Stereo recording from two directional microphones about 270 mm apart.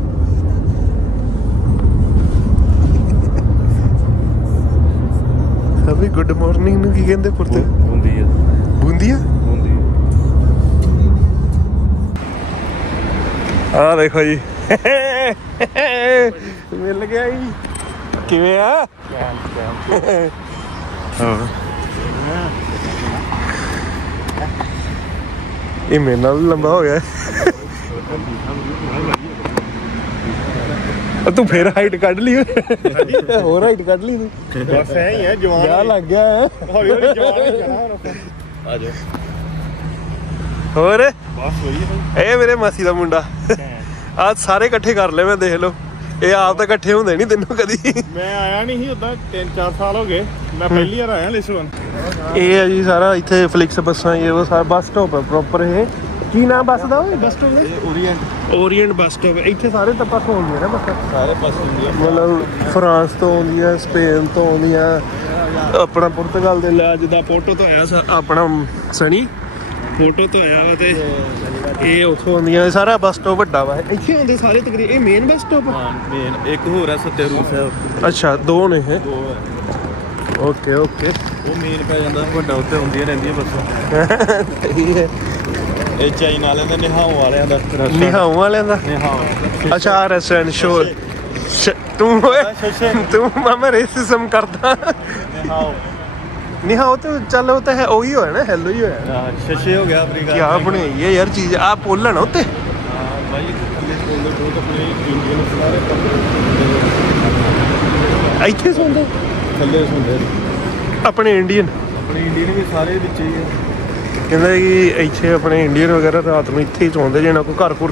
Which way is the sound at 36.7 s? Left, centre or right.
Left.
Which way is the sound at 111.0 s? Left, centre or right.
Centre.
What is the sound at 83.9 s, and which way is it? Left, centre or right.
Speech, centre.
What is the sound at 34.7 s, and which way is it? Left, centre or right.
Speech, left.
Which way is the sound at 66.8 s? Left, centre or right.
Left.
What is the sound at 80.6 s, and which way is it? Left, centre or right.
Speech, centre.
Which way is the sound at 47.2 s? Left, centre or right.
Centre.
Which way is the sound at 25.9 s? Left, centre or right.
Centre.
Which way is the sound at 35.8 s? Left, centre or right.
Centre.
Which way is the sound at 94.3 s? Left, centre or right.
Centre.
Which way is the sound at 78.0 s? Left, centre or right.
Centre.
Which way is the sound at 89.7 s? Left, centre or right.
Centre.